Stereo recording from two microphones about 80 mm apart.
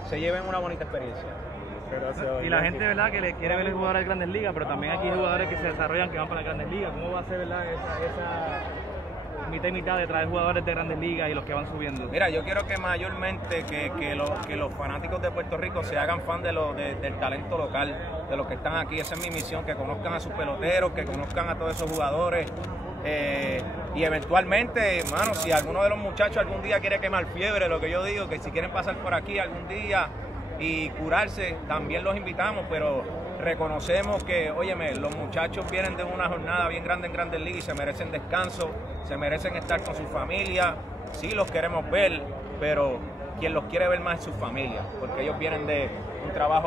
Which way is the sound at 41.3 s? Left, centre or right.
Centre.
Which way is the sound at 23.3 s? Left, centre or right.
Centre.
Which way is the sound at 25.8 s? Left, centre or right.
Centre.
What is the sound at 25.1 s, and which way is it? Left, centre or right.
Speech, centre.